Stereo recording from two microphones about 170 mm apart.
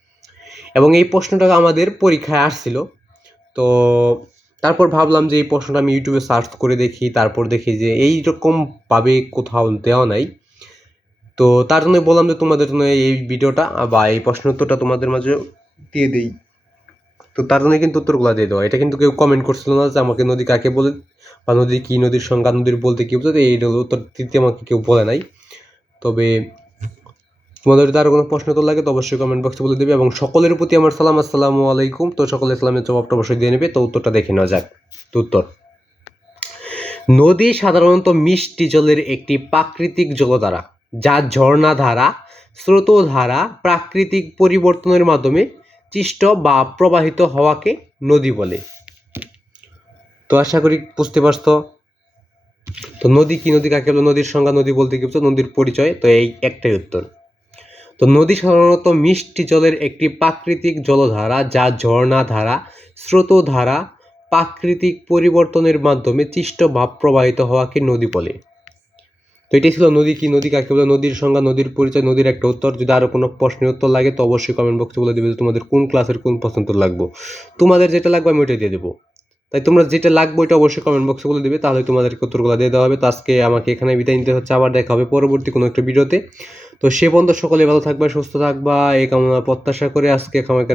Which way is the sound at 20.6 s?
20° right (ahead or behind).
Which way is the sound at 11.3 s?
5° right (ahead or behind).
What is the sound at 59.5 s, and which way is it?
Speech, centre (ahead or behind).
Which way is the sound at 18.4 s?
15° left (ahead or behind).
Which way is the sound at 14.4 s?
10° left (ahead or behind).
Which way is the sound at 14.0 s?
15° right (ahead or behind).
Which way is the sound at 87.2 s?
50° right (ahead or behind).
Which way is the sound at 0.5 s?
Centre (ahead or behind).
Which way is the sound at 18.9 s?
Centre (ahead or behind).